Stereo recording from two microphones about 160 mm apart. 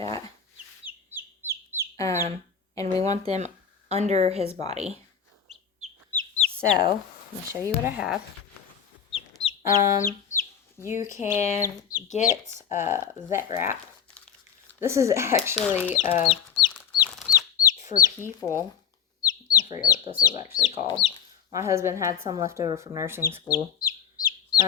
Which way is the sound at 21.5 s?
20° right (ahead or behind).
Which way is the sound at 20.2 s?
55° left (ahead or behind).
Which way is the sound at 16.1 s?
35° left (ahead or behind).